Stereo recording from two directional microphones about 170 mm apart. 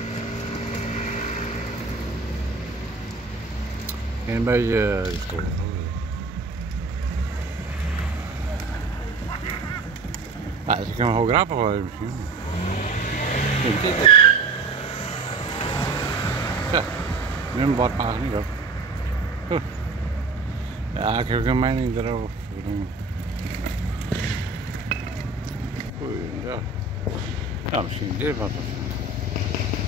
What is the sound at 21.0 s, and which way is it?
Speech, 30° right (ahead or behind).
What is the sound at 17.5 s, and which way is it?
Speech, 30° right (ahead or behind).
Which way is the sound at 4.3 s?
15° right (ahead or behind).